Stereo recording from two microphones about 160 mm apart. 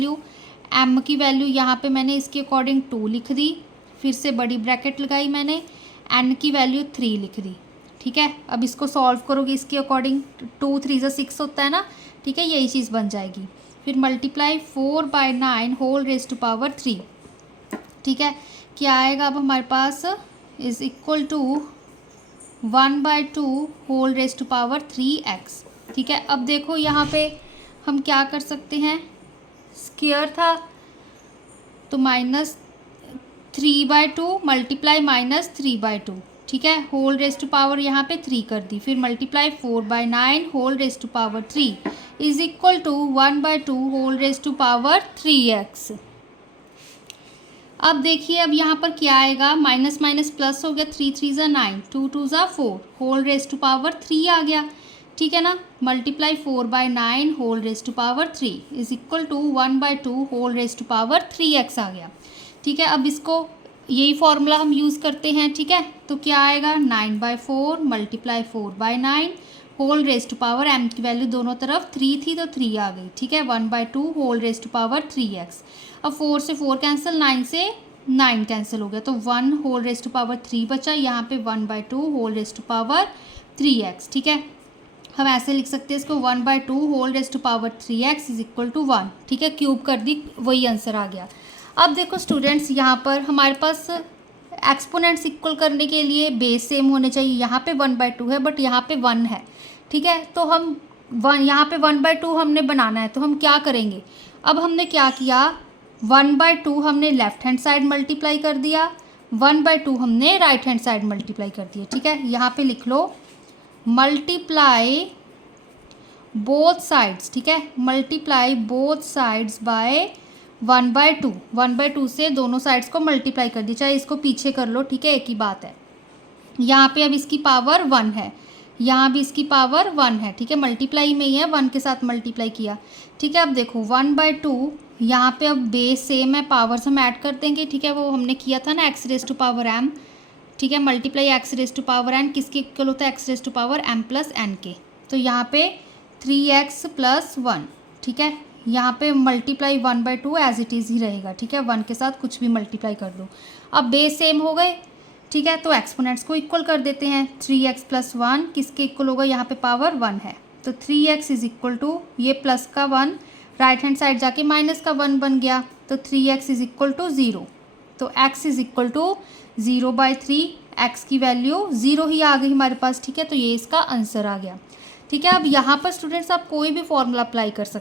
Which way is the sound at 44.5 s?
25° right (ahead or behind).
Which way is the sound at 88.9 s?
30° right (ahead or behind).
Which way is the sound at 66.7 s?
25° right (ahead or behind).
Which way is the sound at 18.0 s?
20° right (ahead or behind).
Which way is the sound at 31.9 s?
30° right (ahead or behind).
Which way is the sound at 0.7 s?
30° right (ahead or behind).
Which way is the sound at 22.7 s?
25° right (ahead or behind).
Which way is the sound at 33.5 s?
30° right (ahead or behind).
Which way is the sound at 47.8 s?
30° right (ahead or behind).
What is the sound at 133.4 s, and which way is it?
A woman's voice, 20° right (ahead or behind).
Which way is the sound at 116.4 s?
25° right (ahead or behind).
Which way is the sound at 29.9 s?
15° right (ahead or behind).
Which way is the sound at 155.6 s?
20° right (ahead or behind).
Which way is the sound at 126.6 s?
25° right (ahead or behind).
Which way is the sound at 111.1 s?
25° right (ahead or behind).